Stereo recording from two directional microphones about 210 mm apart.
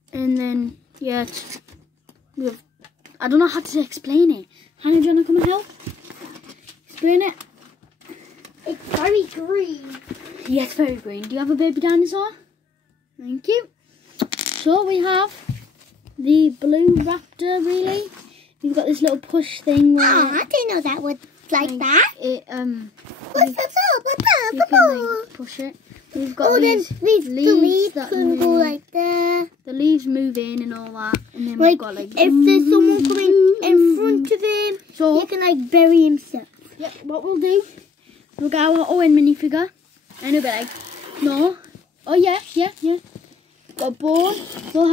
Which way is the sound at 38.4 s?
30° right (ahead or behind).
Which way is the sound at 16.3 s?
25° right (ahead or behind).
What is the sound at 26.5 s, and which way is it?
A child's voice, 40° right (ahead or behind).